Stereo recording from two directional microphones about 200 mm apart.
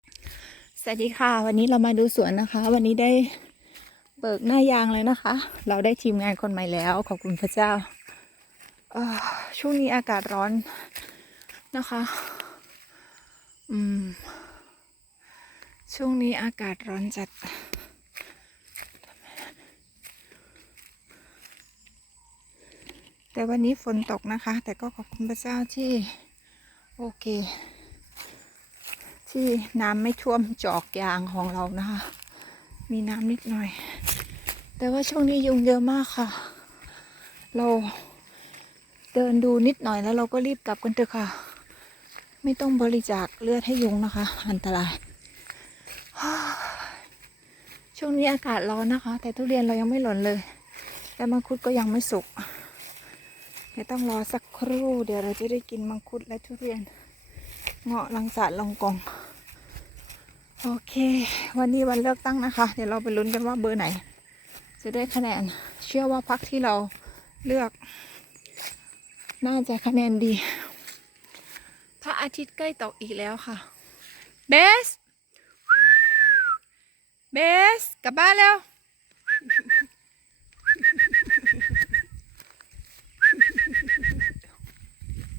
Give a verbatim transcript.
สวัสดีค่ะวันนี้เรามาดูสวนนะคะวันนี้ได้เบิกหน้ายางเลยนะคะเราได้ทีมงานคนใหม่แล้วขอบคุณพระเจ้าช่วงนี้อากาศร้อนนะคะอืมช่วงนี้อากาศร้อนจัดแต่วันนี้ฝนตกนะคะแต่ก็ขอบคุณพระเจ้าที่โอเคที่น้ำไม่ท่วมจอกยางของเรานะคะมีน้ำนิดหน่อยแต่ว่าช่วงนี้ยุงเยอะมากค่ะเราเดินดูนิดหน่อยแล้วเราก็รีบกลับกันเถอะค่ะไม่ต้องบริจาคเลือดให้ยุงนะคะอันตรายช่วงนี้อากาศร้อนนะคะแต่ทุเรียนเรายังไม่หล่นเลยแต่มังคุดก็ยังไม่สุกเดี๋ยวต้องรอสักครู่เดี๋ยวเราจะได้กินมังคุดและทุเรียนเงาะลังสาดลองกองโอเควันนี้วันเลือกตั้งนะคะเดี๋ยวเราไปลุ้นกันว่าเบอร์ไหนจะได้คะแนนเชื่อว่าพรรคที่เราเลือกน่าจะคะแนนดีพระอาทิตย์ใกล้ตกอีกแล้วค่ะเบสเบสกลับบ้านแล้ว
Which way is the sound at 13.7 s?
20° left (ahead or behind).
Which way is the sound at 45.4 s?
45° right (ahead or behind).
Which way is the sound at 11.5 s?
15° left (ahead or behind).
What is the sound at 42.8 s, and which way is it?
Speech, 10° left (ahead or behind).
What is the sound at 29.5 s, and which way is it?
Speech, 10° left (ahead or behind).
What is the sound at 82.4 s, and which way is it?
Walk, 50° right (ahead or behind).